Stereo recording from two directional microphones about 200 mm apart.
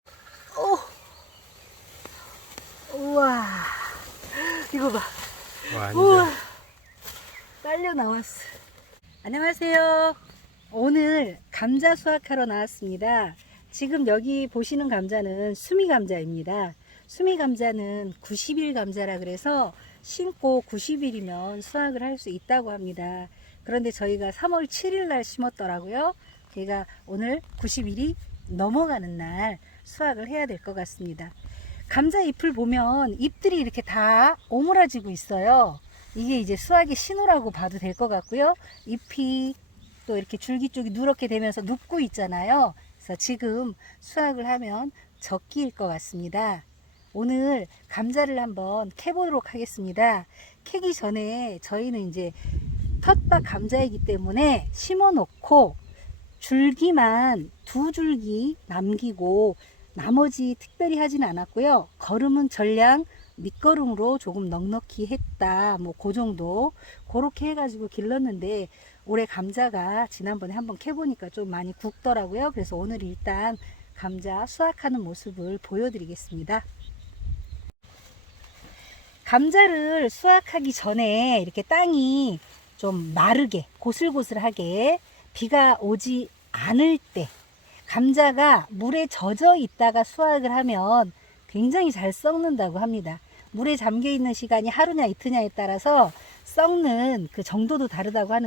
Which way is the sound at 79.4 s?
40° left (ahead or behind).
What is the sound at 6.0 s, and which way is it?
Speech, 30° left (ahead or behind).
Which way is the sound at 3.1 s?
15° left (ahead or behind).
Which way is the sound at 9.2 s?
50° left (ahead or behind).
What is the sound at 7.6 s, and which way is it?
Speech, 40° left (ahead or behind).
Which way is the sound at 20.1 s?
40° left (ahead or behind).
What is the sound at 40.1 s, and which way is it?
Speech, 40° left (ahead or behind).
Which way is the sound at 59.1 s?
35° left (ahead or behind).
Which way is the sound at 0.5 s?
15° left (ahead or behind).